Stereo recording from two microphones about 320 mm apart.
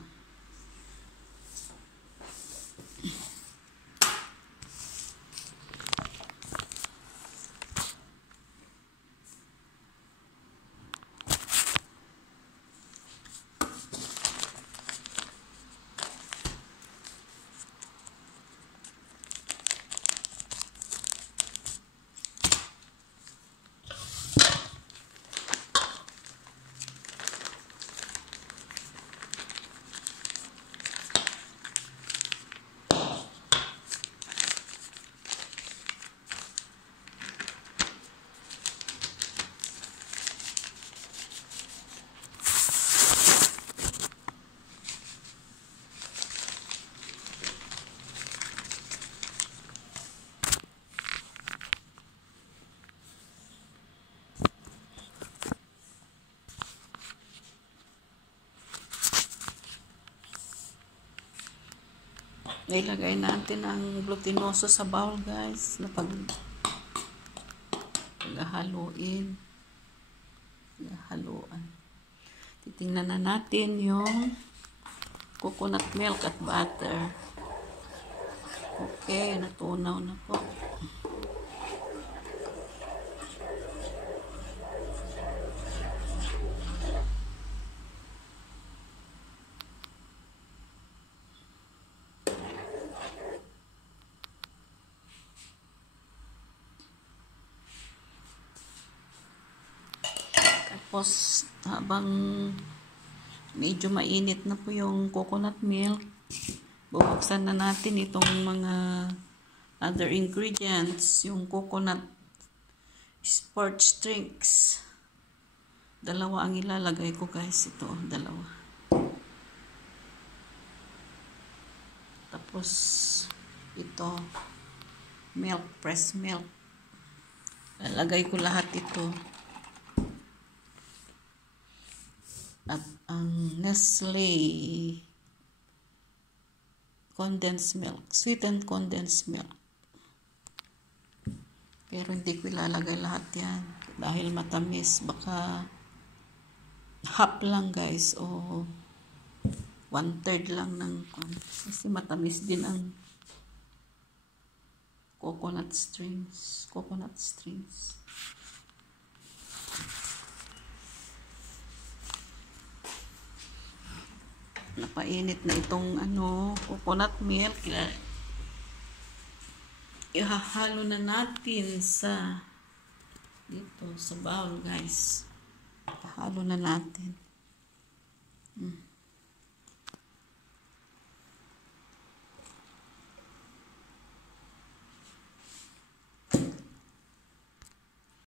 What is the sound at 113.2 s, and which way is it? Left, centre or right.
Speech, centre.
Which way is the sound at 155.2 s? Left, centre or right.
Centre.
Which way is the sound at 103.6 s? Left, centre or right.
Centre.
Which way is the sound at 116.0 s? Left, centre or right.
Centre.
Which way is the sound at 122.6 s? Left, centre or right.
Centre.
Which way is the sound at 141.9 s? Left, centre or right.
Centre.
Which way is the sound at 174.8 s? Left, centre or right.
Centre.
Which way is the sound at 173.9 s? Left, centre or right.
Centre.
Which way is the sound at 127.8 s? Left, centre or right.
Centre.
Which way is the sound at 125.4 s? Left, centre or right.
Centre.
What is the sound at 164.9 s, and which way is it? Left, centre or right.
Speech, centre.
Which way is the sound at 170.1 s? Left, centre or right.
Centre.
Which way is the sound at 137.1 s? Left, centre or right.
Centre.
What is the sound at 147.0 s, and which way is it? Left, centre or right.
Speech, centre.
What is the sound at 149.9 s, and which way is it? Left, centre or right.
Speech, centre.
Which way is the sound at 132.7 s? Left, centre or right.
Centre.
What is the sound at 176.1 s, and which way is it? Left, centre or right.
Speech, centre.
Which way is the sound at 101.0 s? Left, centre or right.
Centre.